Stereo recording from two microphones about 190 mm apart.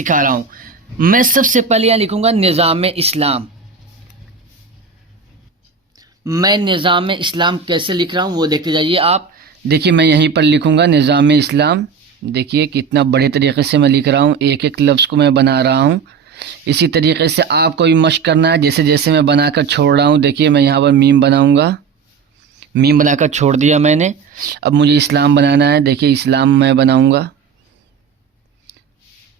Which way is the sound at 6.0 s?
20° right (ahead or behind).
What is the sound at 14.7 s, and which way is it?
Speech, 65° right (ahead or behind).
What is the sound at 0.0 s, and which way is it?
Speech, 45° right (ahead or behind).